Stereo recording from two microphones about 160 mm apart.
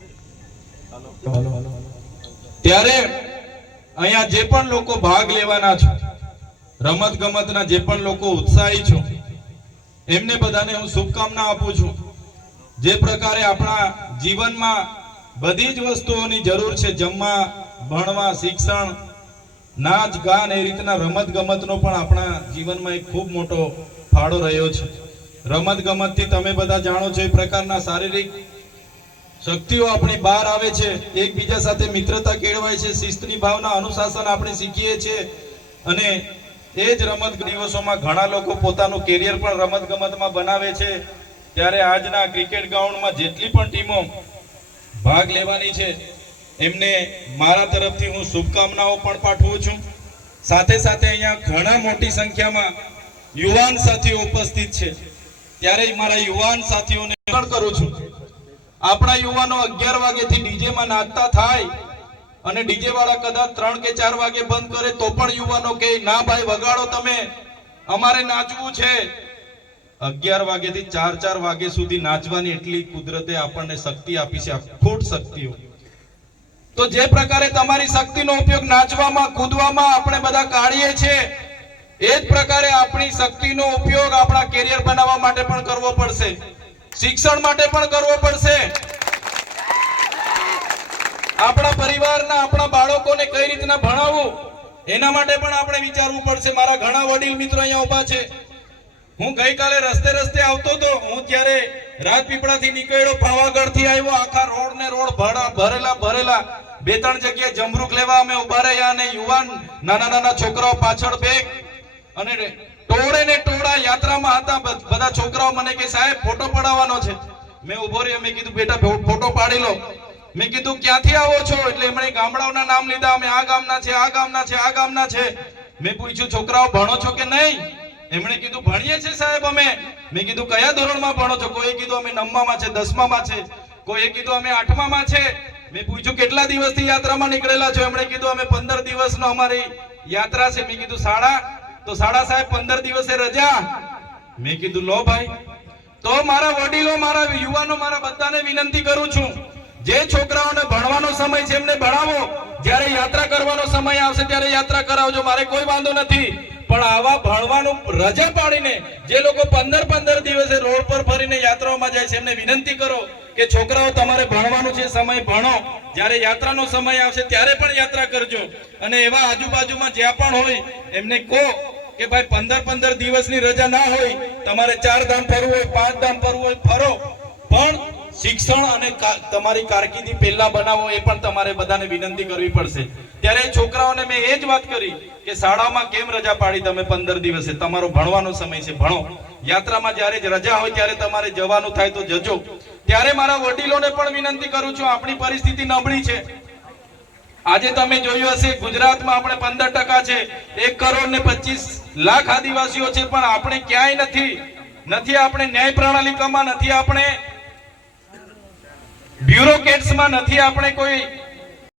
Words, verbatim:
ત્યારે અહીંયા જે પણ લોકો ભાગ લેવાના છે, રમત ગમતના જે પણ લોકો ઉત્સાહી છો, એમને બધાને હું શુભકામના આપું છું. જે પ્રકારે આપણા જીવનમાં બધી જ વસ્તુઓની જરૂર છે, જમવા, ભણવા, શિક્ષણ, નાચ ગાન, એ રીતના રમત ગમતનો પણ આપણા જીવનમાં એક ખૂબ મોટો ફાળો રહ્યો છે. રમત ગમતથી તમે બધા જાણો છો એ પ્રકારના શારીરિક શક્તિઓ આપણી બહાર આવે છે, એકબીજા સાથે મિત્રતા કેળવાય છે, શિસ્તની ભાવના, અનુશાસન આપણે શીખીએ છીએ. અને એ જ રમત દિવસોમાં ઘણા લોકો પોતાનું કેરિયર પણ રમત ગમતમાં બનાવે છે. ત્યારે આજના ક્રિકેટ ગ્રાઉન્ડમાં જેટલી પણ ટીમો ભાગ લેવાની છે એમને મારા તરફથી હું શુભકામનાઓ પણ પાઠવું છું. સાથે સાથે અહીંયા ઘણા મોટી સંખ્યામાં યુવાન સાથીઓ ઉપસ્થિત છે. ત્યારે મારા યુવાન સાથીઓને પણ કરું છું, આપણા યુવાનો અગિયાર વાગ્યાથી ડીજેમાં નાચતા થાય અને ડીજે વાળા કદાચ ત્રણ કે ચાર વાગે બંધ કરે તો પણ યુવાનો કે ના ભાઈ વગાડો તમે, અમારે નાચવું છે. અગિયાર વાગ્યાથી ચાર ચાર વાગ્યા સુધી નાચવાની એટલી કુદરતે આપણને શક્તિ આપી છે, અખૂટ શક્તિઓ. તો જે પ્રકારે તમારી શક્તિનો ઉપયોગ નાચવામાં, કૂદવામાં આપણે બધા કાઢીએ છીએ, એ જ પ્રકારે આપણી શક્તિનો ઉપયોગ આપણા કેરિયર બનાવવા માટે પણ કરવો પડશે, શિક્ષણ માટે પણ કરવો પડશે. આપણા પરિવારના, આપણા બાળકોને કઈ રીતના ભણાવવું એના માટે પણ આપણે વિચારવું પડશે. મારા ઘણા વડીલ મિત્રો અહીંયા ઉભા છે. હું ગઈકાલે રસ્તે રસ્તે આવતો હતો, હું ત્યારે રાજપીપળાથી નીકળ્યો, પાવાગઢ થી આવ્યો, આખા રોડ ને રોડ ભરેલા ભરેલા. બે ત્રણ જગ્યાએ જમરૂક લેવા અમે ઉભા રહ્યા અને યુવાન નાના નાના છોકરાઓ પાછળ બેગ અને ટોળે ને ટોળા યાત્રામાં હતા. બધા છોકરાઓ મને કે સાહેબ ફોટો પડાવવાનો છે. મેં ઉભો રહ્યો, મેં કીધું બેટા ફોટો પાડી લો. મેં કીધું ક્યાંથી આવો છો? એટલે એમણે ગામડાઓના નામ લીધા. અમે આ ગામના છે, આ ગામના છે, આ ગામના છે. મેં પૂછ્યું છોકરાઓ ભણો છો કે નહીં? એમણે કીધું ભણીએ છે સાહેબ અમે. મેં કીધું કયા ધોરણમાં ભણો છો? કોઈ કીધું અમે નવમામાં છે, દસમામાં છે, કોઈ કીધું અમે આઠમામાં છે. મેં પૂછ્યું કેટલા દિવસથી યાત્રામાં નીકળેલા છો? એમણે કીધું અમે પંદર દિવસનો અમારી યાત્રા છે. મેં કીધું શાળા? તો શાળા સાહેબ પંદર દિવસે રજા. મેં કીધું લો ભાઈ. તો મારા વડીલો, મારા યુવાનો, મારા બધાને વિનંતી કરું છું, જે છોકરાઓને ભણવાનો સમય છે એમને ભણાવો, જ્યારે યાત્રા કરવાનો સમય આવશે ત્યારે યાત્રા કરાવજો, મારે કોઈ વાંધો નથી. પણ આવા ભણવાનું રજા પાડીને જે લોકો પંદર પંદર દિવસે રોડ પર ફરીને યાત્રાઓમાં જાય છે એમને વિનંતી કરો કે છોકરાઓ તમારે ભણવાનું છે, સમય ભણો, જ્યારે યાત્રાનો સમય આવશે ત્યારે પણ યાત્રા કરજો. અને એવા આજુબાજુમાં જ્યાં પણ હોય એમને કહો કે ભાઈ પંદર પંદર દિવસની રજા ના હોય, તમારે ચાર ધામ ફરવું હોય, પાંચ ધામ ફરવું હોય, ફરો, પણ શિક્ષણ અને તમારી કારકિર્દી પહેલા બનાવો, એ પણ તમારે બધાને વિનંતી કરવી પડશે. ત્યારે છોકરાઓને મેં એ જ વાત કરી કે શાળામાં કેમ રજા પાડી તમે પંદર દિવસે? તમારો ભણવાનો સમય છે, ભણો. યાત્રામાં જ્યારે રજા હોય ત્યારે તમારે જવાનું થાય તો જજો. ત્યારે મારા વડીલોને પણ વિનંતી કરું છું, આપણી પરિસ્થિતિ નબળી છે. આજે તમે જોયું હશે ગુજરાતમાં આપણે પંદર ટકા છે, એક કરોડ ને પચીસ લાખ આદિવાસીઓ છે, પણ આપણે ક્યાંય નથી નથી આપણે ન્યાય પ્રણાલિકામાં નથી, આપણે બ્યુરોક્રેટ્સમાં નથી, આપણે કોઈ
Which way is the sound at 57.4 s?
25° left (ahead or behind).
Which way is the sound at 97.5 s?
30° right (ahead or behind).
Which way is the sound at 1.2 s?
Centre (ahead or behind).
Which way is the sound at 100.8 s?
50° right (ahead or behind).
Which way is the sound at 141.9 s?
20° left (ahead or behind).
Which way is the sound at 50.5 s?
80° right.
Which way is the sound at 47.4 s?
50° right (ahead or behind).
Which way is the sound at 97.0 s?
25° right (ahead or behind).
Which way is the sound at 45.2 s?
30° right (ahead or behind).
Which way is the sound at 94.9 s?
15° right (ahead or behind).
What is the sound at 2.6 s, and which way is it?
A man's voice, 25° left (ahead or behind).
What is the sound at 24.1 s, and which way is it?
A man's voice, 25° left (ahead or behind).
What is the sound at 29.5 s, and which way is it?
A man's voice, 25° left (ahead or behind).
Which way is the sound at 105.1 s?
Centre (ahead or behind).